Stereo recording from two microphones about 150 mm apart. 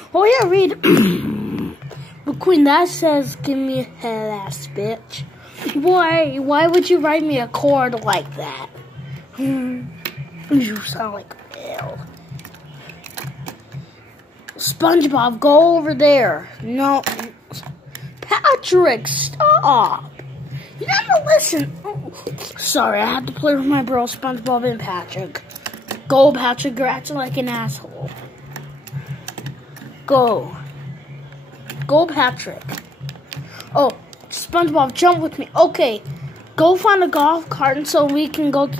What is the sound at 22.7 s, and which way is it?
Speech, 15° left (ahead or behind).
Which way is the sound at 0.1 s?
5° left (ahead or behind).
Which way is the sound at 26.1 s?
5° right (ahead or behind).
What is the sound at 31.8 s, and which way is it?
Speech, 10° left (ahead or behind).